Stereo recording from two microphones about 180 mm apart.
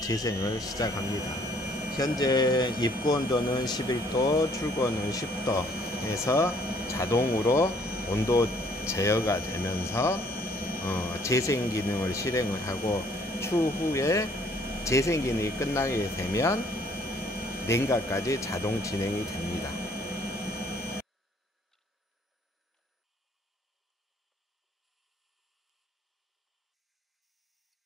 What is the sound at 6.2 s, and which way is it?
Speech, 15° left (ahead or behind).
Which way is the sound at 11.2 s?
15° left (ahead or behind).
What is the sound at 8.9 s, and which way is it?
Speech, 15° left (ahead or behind).